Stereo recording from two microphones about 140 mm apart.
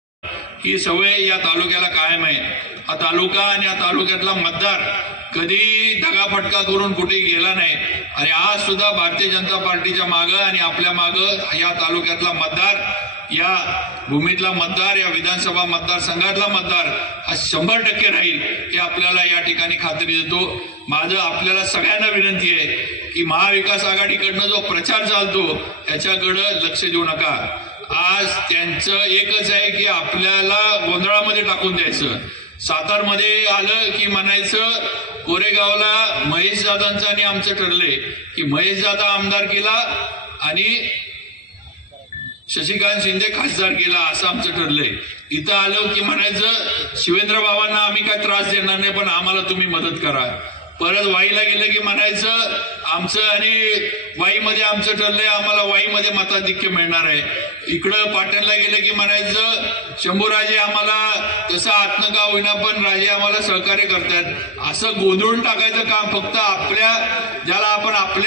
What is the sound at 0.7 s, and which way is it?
A man's voice, 40° left (ahead or behind).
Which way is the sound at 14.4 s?
35° left (ahead or behind).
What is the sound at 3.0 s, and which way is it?
A man's voice, 40° left (ahead or behind).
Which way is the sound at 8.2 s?
40° left (ahead or behind).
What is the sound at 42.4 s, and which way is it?
A man's voice, 40° left (ahead or behind).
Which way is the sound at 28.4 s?
40° left (ahead or behind).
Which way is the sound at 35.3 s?
40° left (ahead or behind).